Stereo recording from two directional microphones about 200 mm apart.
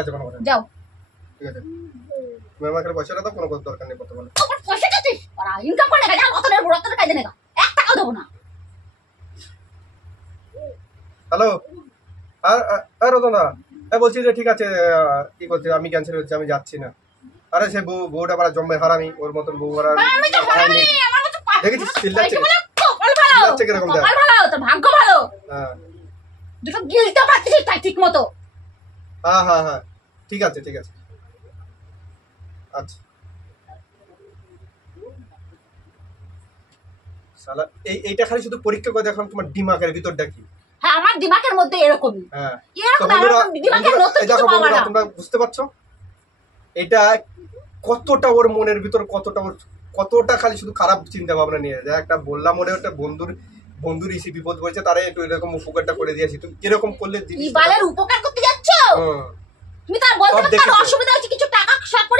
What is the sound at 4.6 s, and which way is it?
Speech, centre (ahead or behind).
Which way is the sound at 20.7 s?
Centre (ahead or behind).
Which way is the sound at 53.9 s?
15° left (ahead or behind).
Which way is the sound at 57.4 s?
Centre (ahead or behind).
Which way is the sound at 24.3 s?
5° right (ahead or behind).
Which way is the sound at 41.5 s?
Centre (ahead or behind).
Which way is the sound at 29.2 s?
15° left (ahead or behind).